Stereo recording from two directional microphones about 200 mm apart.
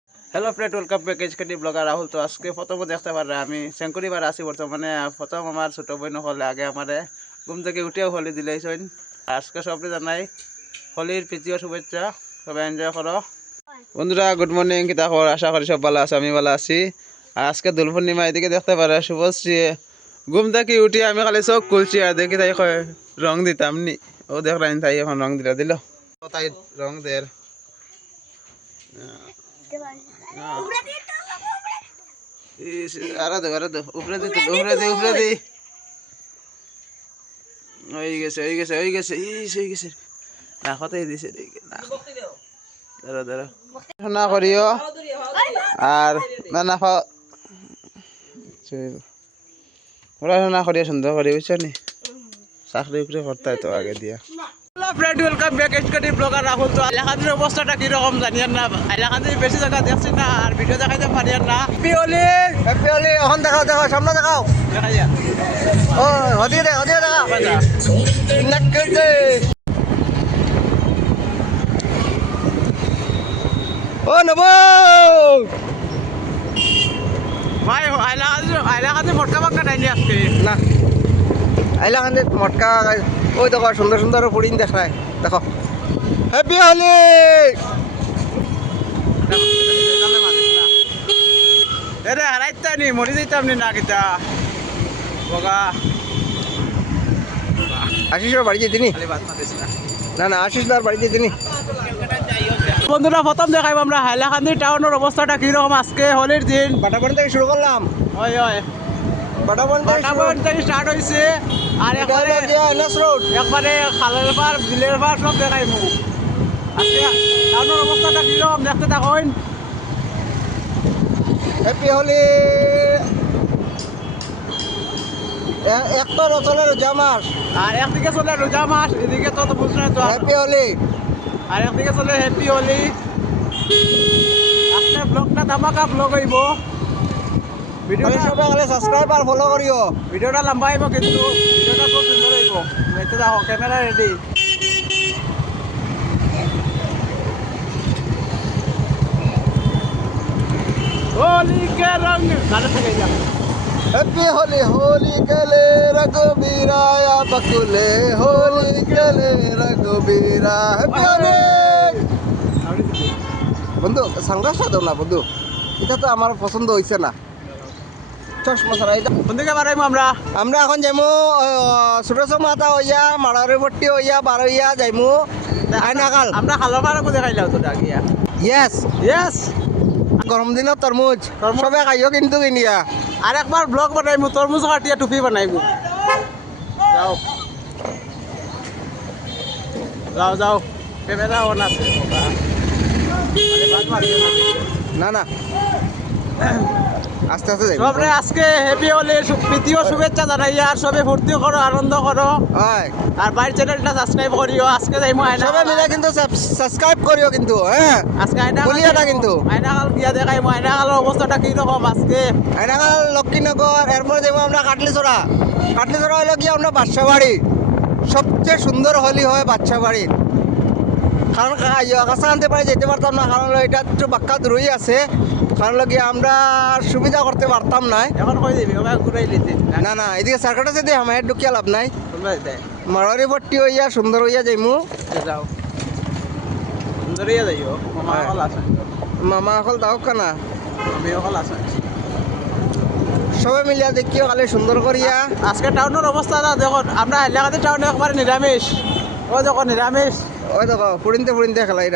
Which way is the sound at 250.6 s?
50° right (ahead or behind).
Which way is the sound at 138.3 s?
30° right (ahead or behind).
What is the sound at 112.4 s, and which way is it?
Speech, 30° right (ahead or behind).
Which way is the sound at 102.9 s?
Centre (ahead or behind).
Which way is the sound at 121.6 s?
30° right (ahead or behind).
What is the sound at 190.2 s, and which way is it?
Speech, centre (ahead or behind).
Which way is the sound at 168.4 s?
30° right (ahead or behind).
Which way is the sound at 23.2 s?
5° left (ahead or behind).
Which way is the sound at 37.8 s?
Centre (ahead or behind).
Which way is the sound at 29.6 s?
5° left (ahead or behind).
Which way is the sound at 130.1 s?
25° right (ahead or behind).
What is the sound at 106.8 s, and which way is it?
Speech, 40° right (ahead or behind).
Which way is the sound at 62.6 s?
25° left (ahead or behind).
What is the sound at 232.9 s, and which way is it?
Speech, 45° right (ahead or behind).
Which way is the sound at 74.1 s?
30° left (ahead or behind).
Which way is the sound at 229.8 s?
40° right (ahead or behind).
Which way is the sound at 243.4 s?
50° right (ahead or behind).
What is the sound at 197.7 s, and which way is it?
Speech, 5° right (ahead or behind).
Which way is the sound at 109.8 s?
10° right (ahead or behind).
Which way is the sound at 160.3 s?
20° right (ahead or behind).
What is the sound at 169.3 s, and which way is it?
Speech, centre (ahead or behind).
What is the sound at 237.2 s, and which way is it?
Speech, 5° right (ahead or behind).